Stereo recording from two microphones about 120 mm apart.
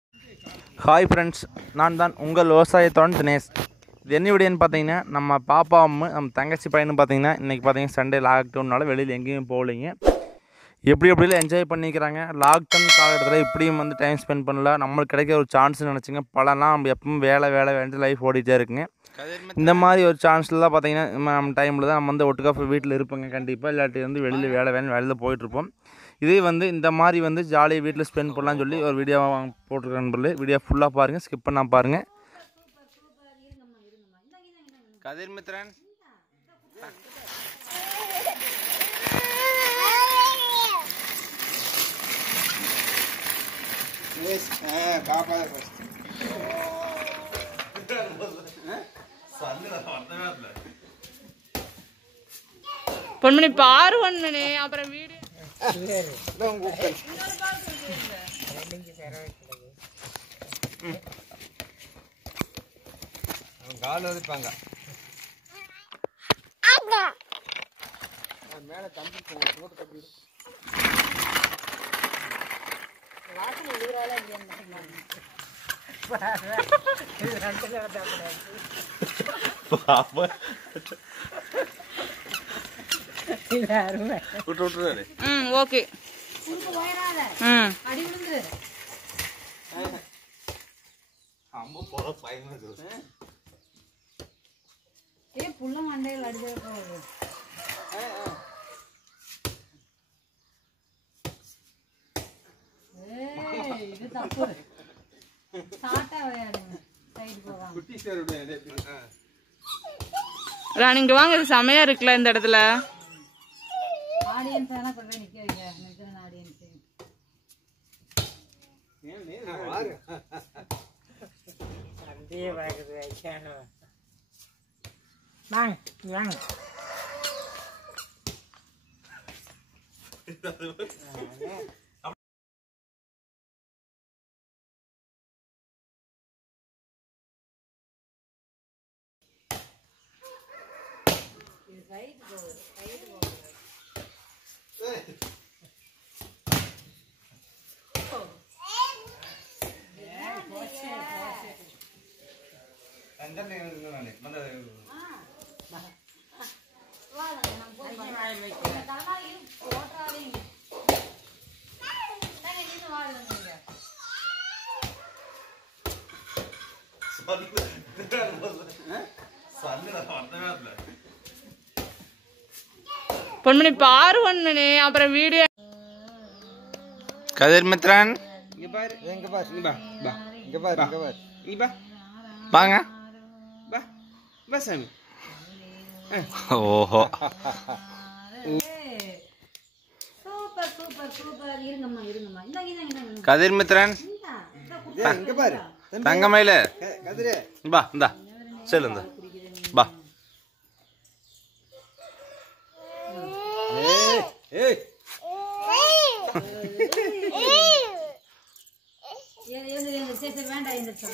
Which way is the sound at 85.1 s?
10° left (ahead or behind).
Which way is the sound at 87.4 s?
15° left (ahead or behind).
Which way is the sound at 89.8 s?
35° left (ahead or behind).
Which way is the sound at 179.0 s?
65° right (ahead or behind).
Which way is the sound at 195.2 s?
90° right.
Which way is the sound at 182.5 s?
5° left (ahead or behind).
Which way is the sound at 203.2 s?
10° left (ahead or behind).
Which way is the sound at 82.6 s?
Centre (ahead or behind).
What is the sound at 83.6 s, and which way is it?
Speech, 5° left (ahead or behind).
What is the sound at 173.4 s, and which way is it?
Speech, centre (ahead or behind).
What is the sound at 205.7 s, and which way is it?
Babbling, 15° left (ahead or behind).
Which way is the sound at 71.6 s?
10° right (ahead or behind).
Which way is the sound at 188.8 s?
15° left (ahead or behind).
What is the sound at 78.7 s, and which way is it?
A man's voice, 50° left (ahead or behind).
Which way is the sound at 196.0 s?
Centre (ahead or behind).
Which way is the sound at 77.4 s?
15° right (ahead or behind).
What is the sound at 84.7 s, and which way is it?
Speech, 30° left (ahead or behind).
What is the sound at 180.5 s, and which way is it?
Speech, 70° right (ahead or behind).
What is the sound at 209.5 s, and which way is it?
Speech, 10° left (ahead or behind).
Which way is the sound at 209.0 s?
5° left (ahead or behind).